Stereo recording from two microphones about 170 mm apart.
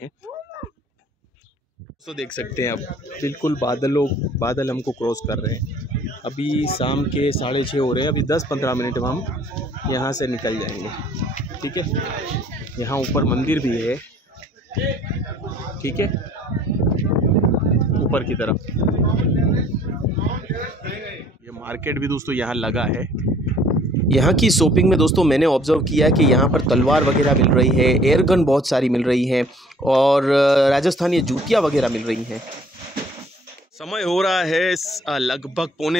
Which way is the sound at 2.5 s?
15° left (ahead or behind).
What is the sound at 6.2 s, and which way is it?
Speech, 35° left (ahead or behind).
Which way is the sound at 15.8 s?
15° left (ahead or behind).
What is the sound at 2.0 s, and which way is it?
Speech, centre (ahead or behind).